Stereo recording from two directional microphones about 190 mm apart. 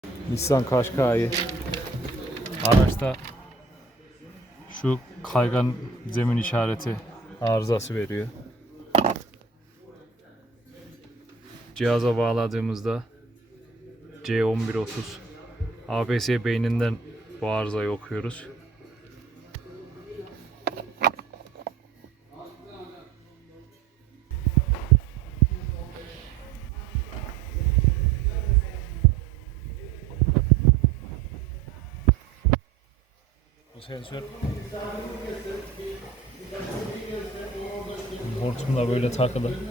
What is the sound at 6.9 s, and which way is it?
A man's voice, 15° left (ahead or behind).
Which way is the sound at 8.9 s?
35° right (ahead or behind).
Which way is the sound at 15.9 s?
Centre (ahead or behind).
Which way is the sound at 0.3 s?
15° left (ahead or behind).